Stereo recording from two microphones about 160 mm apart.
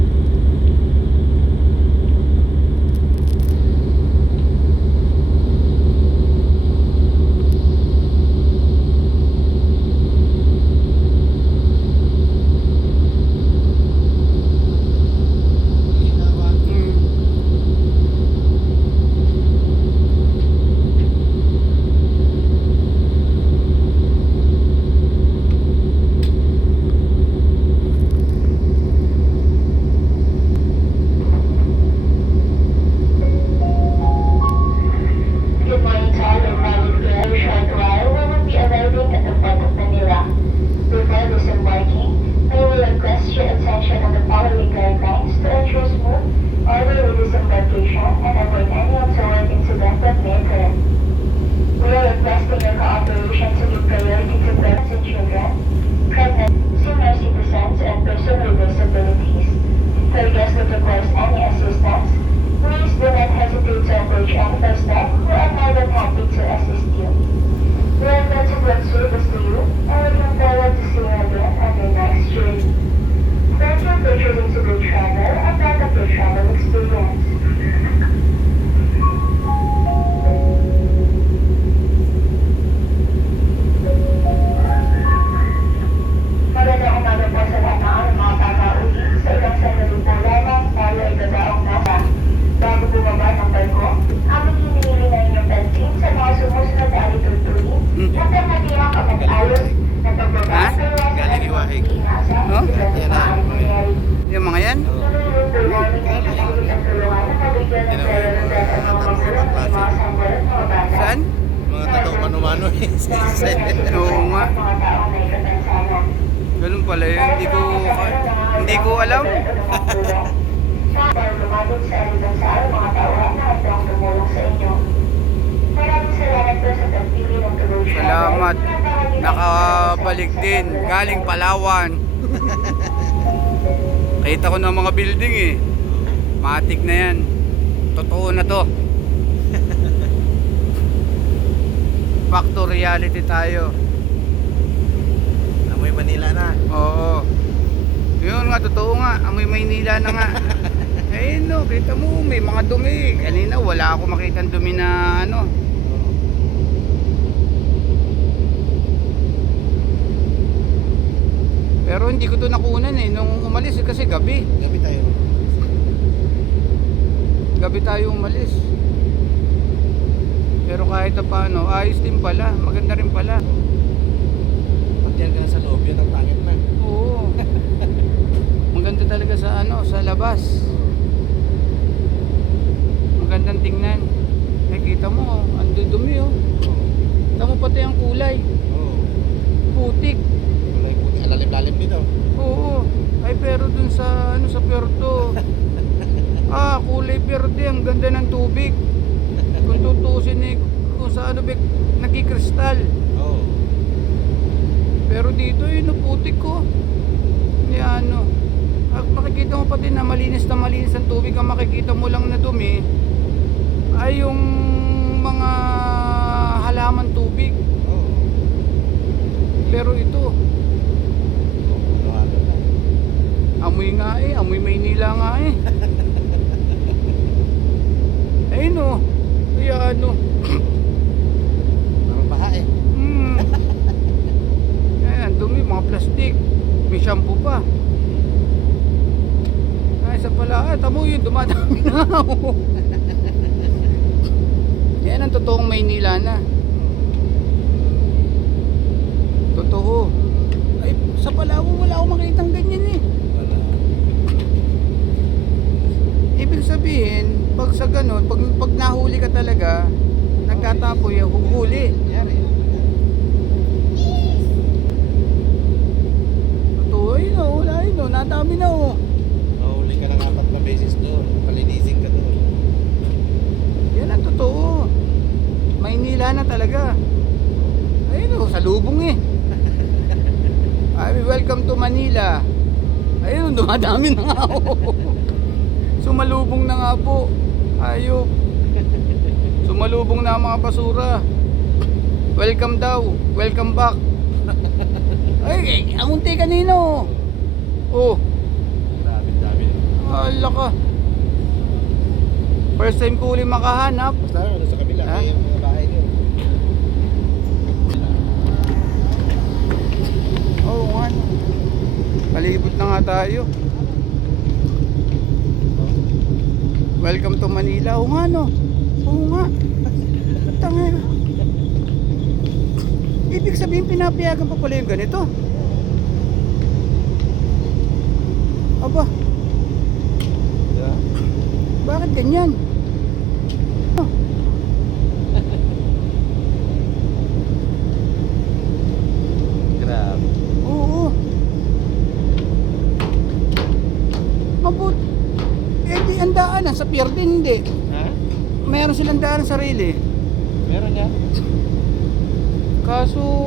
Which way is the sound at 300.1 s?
25° right (ahead or behind).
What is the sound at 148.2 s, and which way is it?
Speech, 5° right (ahead or behind).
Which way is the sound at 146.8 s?
5° left (ahead or behind).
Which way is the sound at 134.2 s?
Centre (ahead or behind).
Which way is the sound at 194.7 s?
25° right (ahead or behind).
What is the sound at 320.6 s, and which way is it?
Speech, 10° right (ahead or behind).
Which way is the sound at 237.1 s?
20° right (ahead or behind).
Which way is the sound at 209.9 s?
15° right (ahead or behind).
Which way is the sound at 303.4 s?
20° right (ahead or behind).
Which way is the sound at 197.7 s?
15° right (ahead or behind).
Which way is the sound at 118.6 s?
5° right (ahead or behind).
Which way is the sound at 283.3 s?
30° right (ahead or behind).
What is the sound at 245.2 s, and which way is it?
Speech, 35° right (ahead or behind).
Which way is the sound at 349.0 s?
25° right (ahead or behind).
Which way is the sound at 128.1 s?
10° right (ahead or behind).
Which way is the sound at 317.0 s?
15° right (ahead or behind).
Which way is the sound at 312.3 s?
20° right (ahead or behind).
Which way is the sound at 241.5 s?
25° right (ahead or behind).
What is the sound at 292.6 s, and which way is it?
Speech, 25° right (ahead or behind).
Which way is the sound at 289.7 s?
15° right (ahead or behind).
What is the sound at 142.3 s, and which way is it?
Speech, centre (ahead or behind).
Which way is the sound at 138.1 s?
Centre (ahead or behind).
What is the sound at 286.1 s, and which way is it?
Speech, 15° right (ahead or behind).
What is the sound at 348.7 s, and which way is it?
Speech, 45° right (ahead or behind).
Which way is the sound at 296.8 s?
30° right (ahead or behind).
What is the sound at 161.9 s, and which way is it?
Speech, 15° right (ahead or behind).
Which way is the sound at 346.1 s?
30° right (ahead or behind).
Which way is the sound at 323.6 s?
20° right (ahead or behind).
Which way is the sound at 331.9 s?
20° right (ahead or behind).